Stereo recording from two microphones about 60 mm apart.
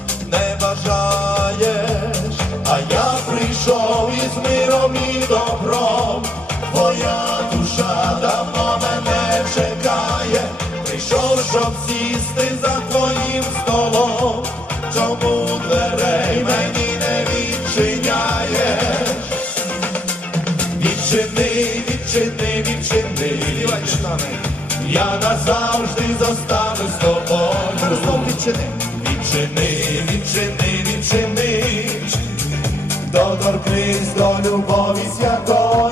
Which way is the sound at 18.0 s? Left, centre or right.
Left.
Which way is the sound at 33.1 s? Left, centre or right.
Left.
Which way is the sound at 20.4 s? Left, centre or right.
Left.